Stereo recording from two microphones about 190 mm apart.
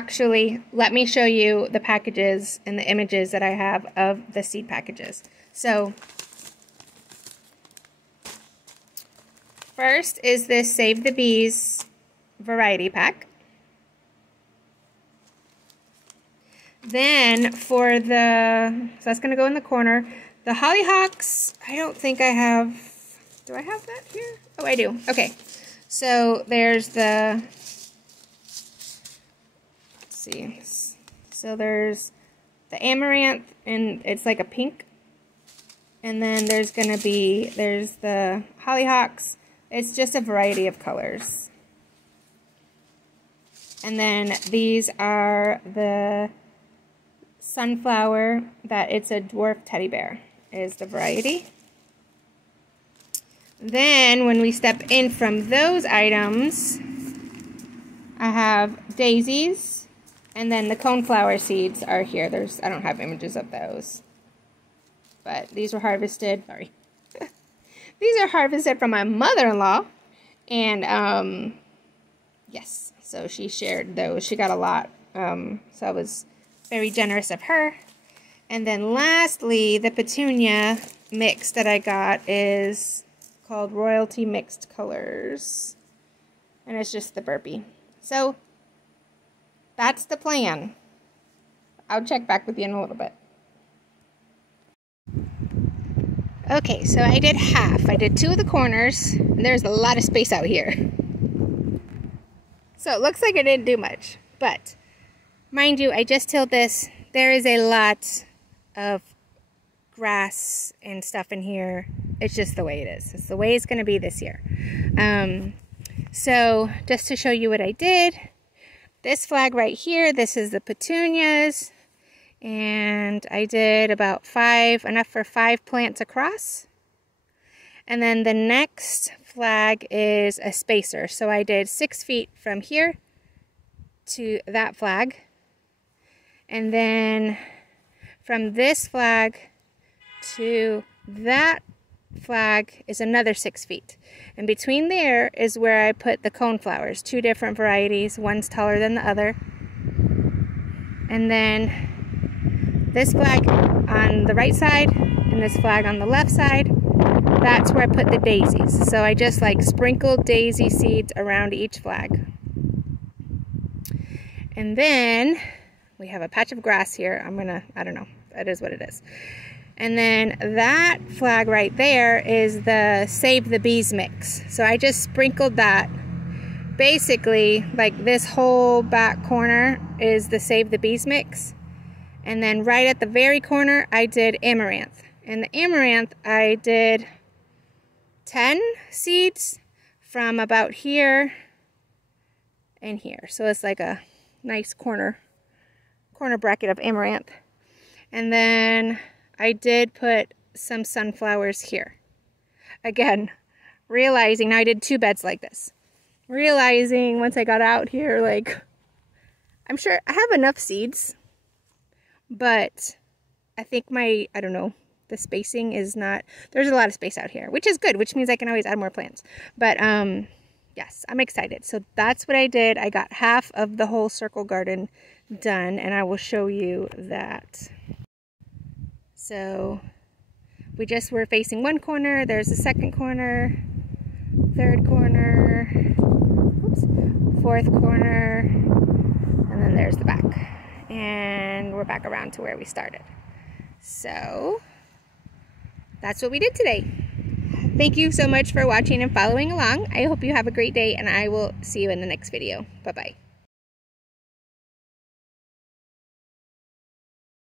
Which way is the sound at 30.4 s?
5° left (ahead or behind).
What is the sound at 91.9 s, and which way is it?
A woman's voice, 5° left (ahead or behind).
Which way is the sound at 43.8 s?
10° left (ahead or behind).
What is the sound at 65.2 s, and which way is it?
A woman's voice, 5° left (ahead or behind).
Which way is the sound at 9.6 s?
5° left (ahead or behind).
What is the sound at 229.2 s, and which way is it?
A woman's voice, centre (ahead or behind).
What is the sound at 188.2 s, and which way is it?
A woman's voice, centre (ahead or behind).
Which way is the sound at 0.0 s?
5° left (ahead or behind).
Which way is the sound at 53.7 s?
5° left (ahead or behind).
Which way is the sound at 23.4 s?
5° left (ahead or behind).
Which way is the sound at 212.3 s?
Centre (ahead or behind).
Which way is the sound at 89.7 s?
5° left (ahead or behind).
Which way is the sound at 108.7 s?
Centre (ahead or behind).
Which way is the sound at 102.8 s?
Centre (ahead or behind).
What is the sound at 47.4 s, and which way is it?
A woman's voice, 10° left (ahead or behind).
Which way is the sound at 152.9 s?
Centre (ahead or behind).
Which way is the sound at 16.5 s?
5° left (ahead or behind).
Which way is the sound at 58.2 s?
5° left (ahead or behind).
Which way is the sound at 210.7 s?
5° right (ahead or behind).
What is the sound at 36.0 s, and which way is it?
Speech, 10° left (ahead or behind).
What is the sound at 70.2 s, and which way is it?
A woman's voice, 5° left (ahead or behind).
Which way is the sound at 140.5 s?
Centre (ahead or behind).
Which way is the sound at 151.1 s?
Centre (ahead or behind).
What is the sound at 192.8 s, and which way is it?
A woman's voice, centre (ahead or behind).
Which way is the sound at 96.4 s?
Centre (ahead or behind).